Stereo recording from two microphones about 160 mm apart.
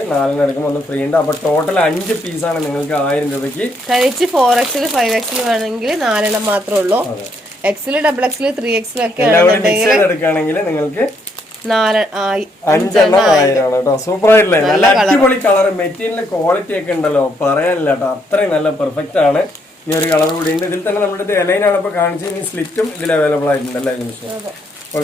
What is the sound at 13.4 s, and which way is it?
Speech, 20° left (ahead or behind).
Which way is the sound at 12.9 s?
Centre (ahead or behind).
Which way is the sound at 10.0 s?
10° left (ahead or behind).